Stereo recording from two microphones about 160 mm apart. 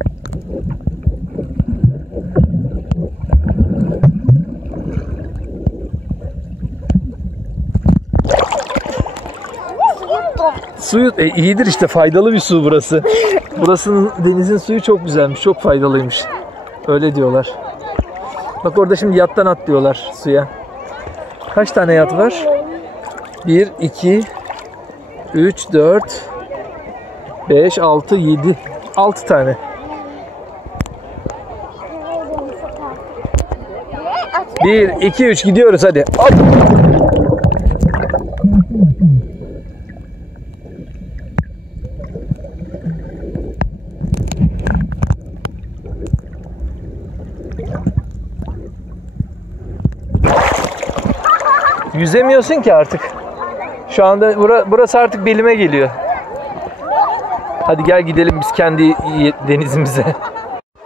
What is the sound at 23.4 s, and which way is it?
Speech, 5° right (ahead or behind).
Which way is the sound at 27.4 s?
30° right (ahead or behind).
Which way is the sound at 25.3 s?
10° right (ahead or behind).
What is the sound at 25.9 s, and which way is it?
Speech, 25° right (ahead or behind).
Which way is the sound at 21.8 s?
Centre (ahead or behind).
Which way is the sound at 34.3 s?
Centre (ahead or behind).